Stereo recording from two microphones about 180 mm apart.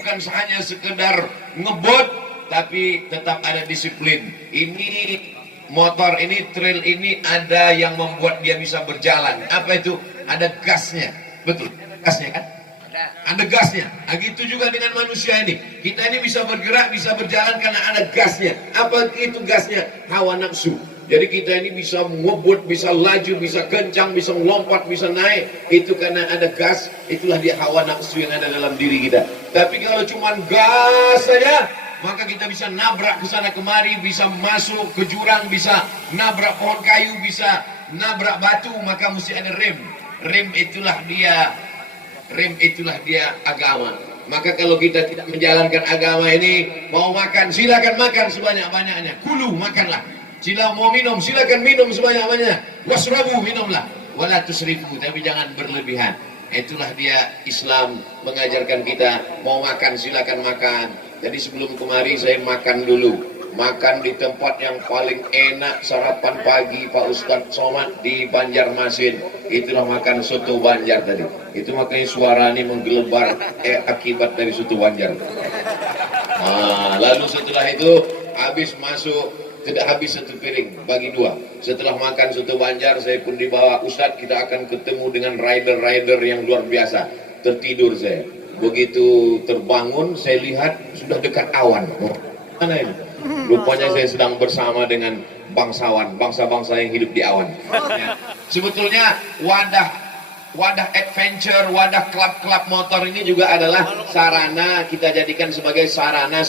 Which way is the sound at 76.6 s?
45° left (ahead or behind).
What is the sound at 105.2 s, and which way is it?
A man's voice, 45° left (ahead or behind).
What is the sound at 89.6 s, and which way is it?
A man's voice, 50° left (ahead or behind).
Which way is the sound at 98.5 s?
45° left (ahead or behind).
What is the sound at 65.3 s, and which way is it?
A man's voice, 50° left (ahead or behind).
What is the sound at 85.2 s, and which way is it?
A man's voice, 50° left (ahead or behind).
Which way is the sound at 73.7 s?
50° left (ahead or behind).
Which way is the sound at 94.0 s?
50° left (ahead or behind).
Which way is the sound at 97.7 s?
10° left (ahead or behind).